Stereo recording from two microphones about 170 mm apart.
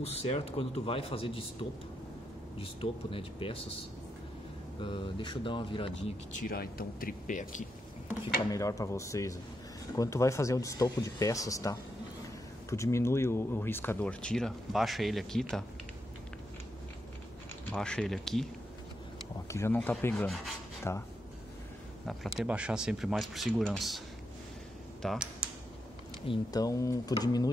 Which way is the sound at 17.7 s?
5° left (ahead or behind).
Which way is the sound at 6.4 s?
60° left (ahead or behind).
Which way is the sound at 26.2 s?
25° left (ahead or behind).